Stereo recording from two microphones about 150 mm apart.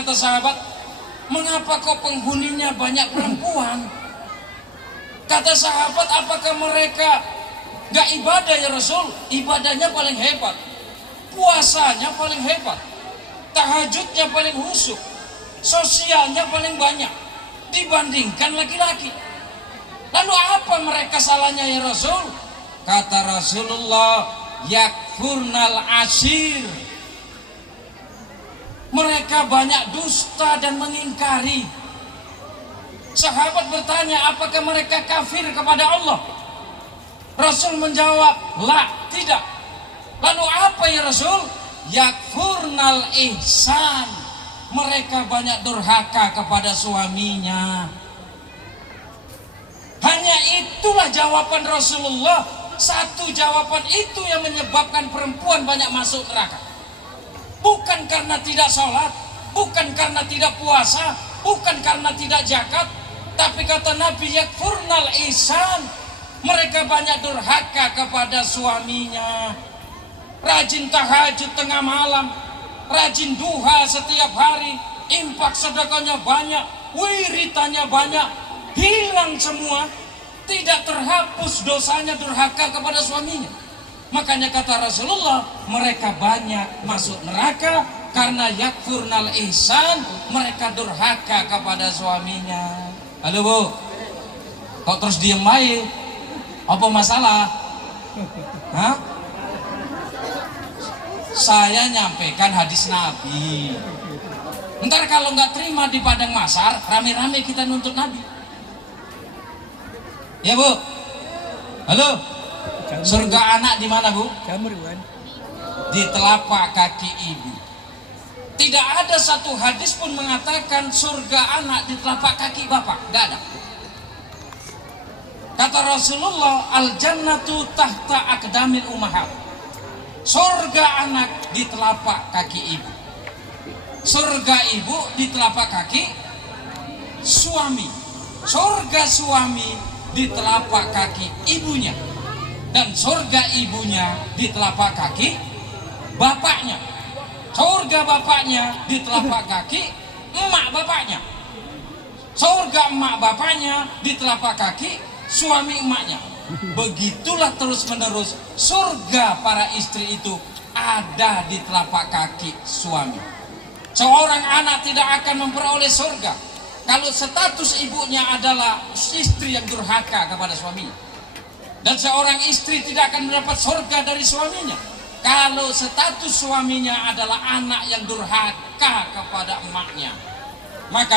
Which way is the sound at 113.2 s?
30° left (ahead or behind).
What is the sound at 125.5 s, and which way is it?
A woman's voice, 30° left (ahead or behind).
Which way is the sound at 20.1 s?
35° left (ahead or behind).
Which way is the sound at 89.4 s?
30° left (ahead or behind).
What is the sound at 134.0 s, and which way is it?
A woman's voice, 30° left (ahead or behind).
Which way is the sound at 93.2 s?
30° left (ahead or behind).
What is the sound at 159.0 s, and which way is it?
A woman's voice, 30° left (ahead or behind).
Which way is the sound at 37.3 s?
30° left (ahead or behind).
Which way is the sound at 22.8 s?
30° left (ahead or behind).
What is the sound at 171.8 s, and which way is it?
A woman's voice, 30° left (ahead or behind).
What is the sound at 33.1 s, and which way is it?
A man's voice, 30° left (ahead or behind).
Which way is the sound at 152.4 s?
30° left (ahead or behind).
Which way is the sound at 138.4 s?
30° left (ahead or behind).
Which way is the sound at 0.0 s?
30° left (ahead or behind).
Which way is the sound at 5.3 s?
30° left (ahead or behind).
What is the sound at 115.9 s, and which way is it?
A woman's voice, 30° left (ahead or behind).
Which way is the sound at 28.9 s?
30° left (ahead or behind).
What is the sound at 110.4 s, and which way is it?
A man's voice, 30° left (ahead or behind).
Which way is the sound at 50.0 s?
30° left (ahead or behind).